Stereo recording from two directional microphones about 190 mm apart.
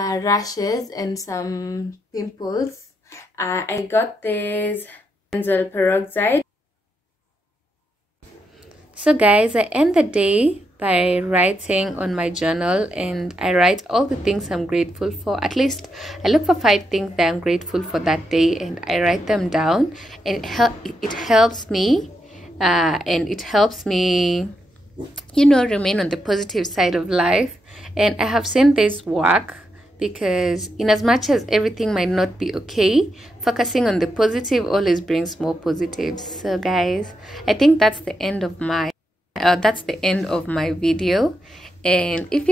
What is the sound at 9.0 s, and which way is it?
A woman's voice, 5° right (ahead or behind).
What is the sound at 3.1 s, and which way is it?
Speech, 15° left (ahead or behind).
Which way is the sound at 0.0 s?
20° left (ahead or behind).